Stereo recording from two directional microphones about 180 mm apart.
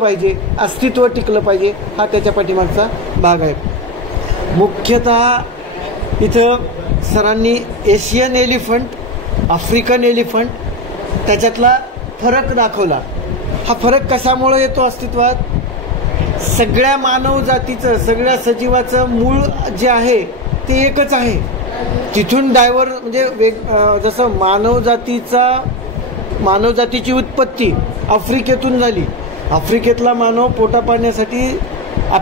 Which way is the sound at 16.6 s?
45° right (ahead or behind).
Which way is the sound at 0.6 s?
25° right (ahead or behind).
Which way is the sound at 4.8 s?
30° right (ahead or behind).